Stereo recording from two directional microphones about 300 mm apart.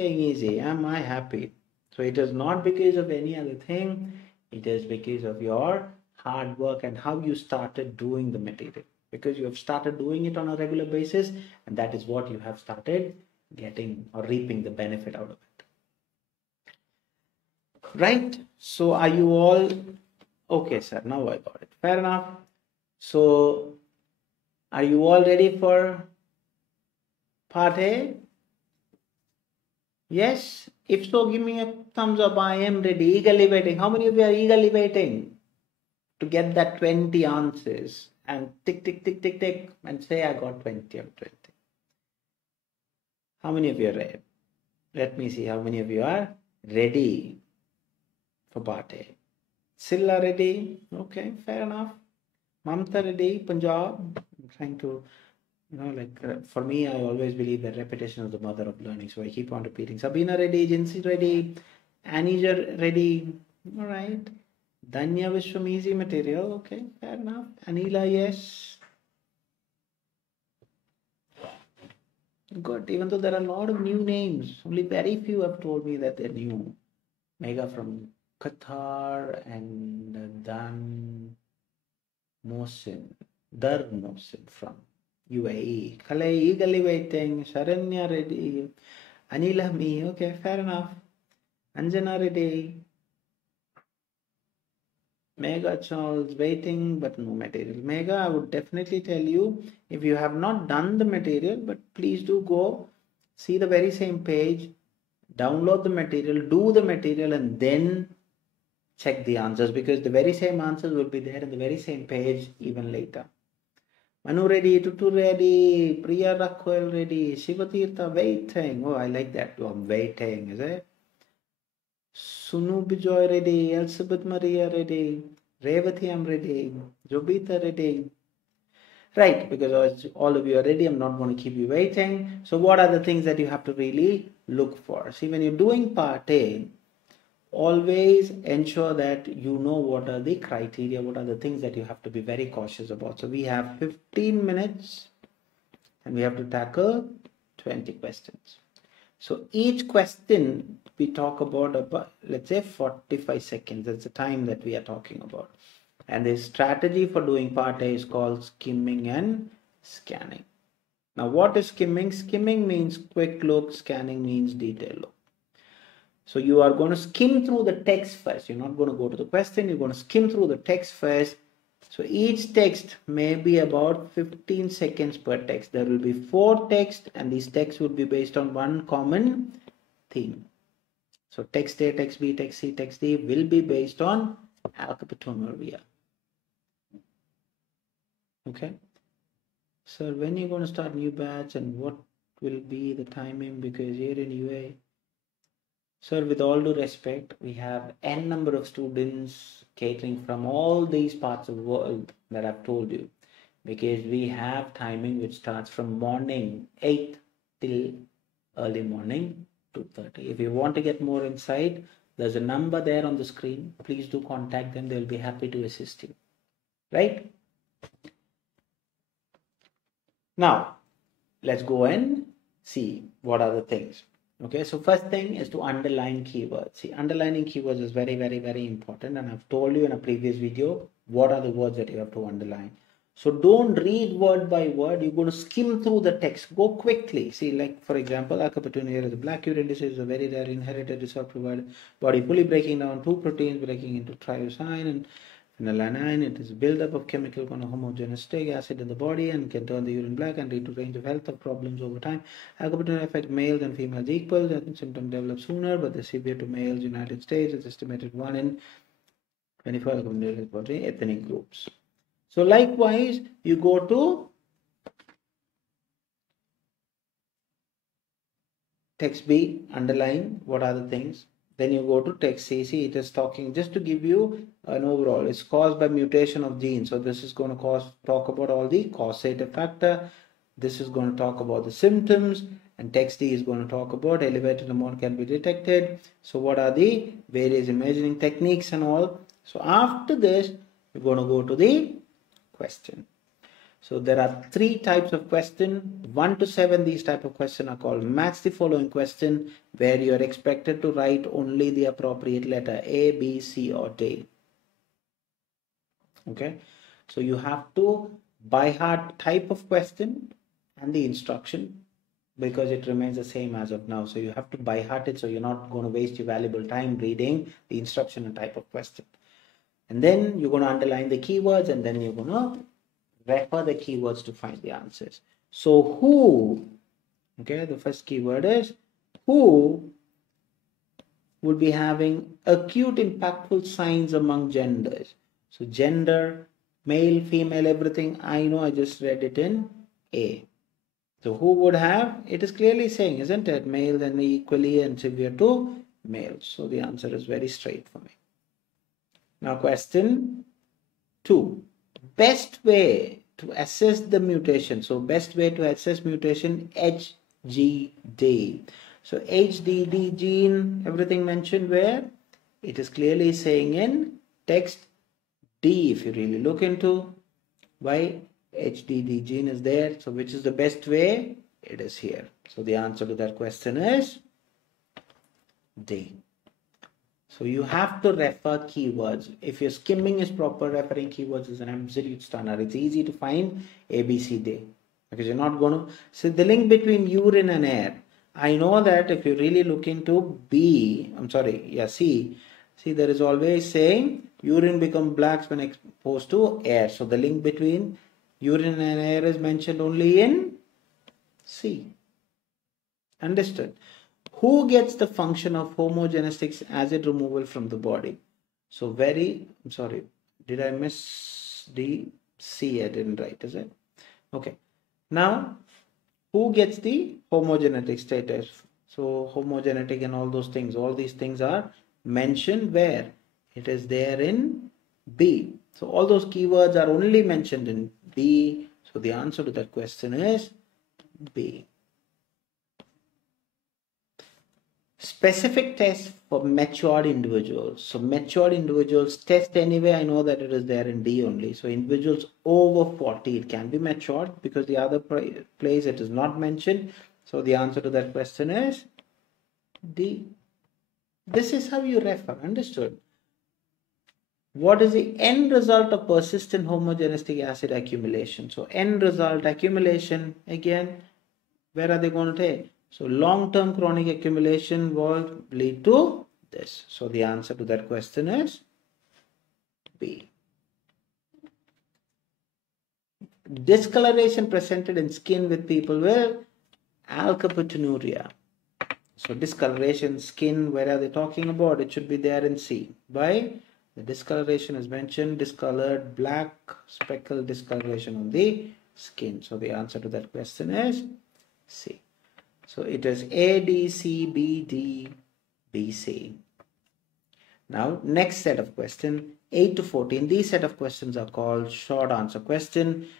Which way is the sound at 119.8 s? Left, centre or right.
Centre.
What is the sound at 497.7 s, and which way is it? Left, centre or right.
Speech, centre.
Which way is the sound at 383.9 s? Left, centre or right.
Centre.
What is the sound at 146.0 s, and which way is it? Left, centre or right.
Speech, centre.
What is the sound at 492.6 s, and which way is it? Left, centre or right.
Speech, centre.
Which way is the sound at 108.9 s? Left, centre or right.
Centre.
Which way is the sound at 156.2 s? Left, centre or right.
Centre.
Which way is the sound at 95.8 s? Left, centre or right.
Centre.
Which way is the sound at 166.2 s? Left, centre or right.
Centre.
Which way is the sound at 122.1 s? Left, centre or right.
Centre.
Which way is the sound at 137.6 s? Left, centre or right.
Centre.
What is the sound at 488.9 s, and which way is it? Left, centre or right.
Speech, centre.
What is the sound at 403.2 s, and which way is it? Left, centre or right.
Speech, centre.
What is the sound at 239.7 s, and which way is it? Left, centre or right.
Speech, centre.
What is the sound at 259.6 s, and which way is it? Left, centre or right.
Speech, centre.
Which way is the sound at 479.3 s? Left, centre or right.
Centre.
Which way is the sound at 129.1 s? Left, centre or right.
Centre.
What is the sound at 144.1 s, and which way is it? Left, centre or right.
Speech, centre.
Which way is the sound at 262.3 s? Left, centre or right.
Centre.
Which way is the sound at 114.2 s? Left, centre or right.
Centre.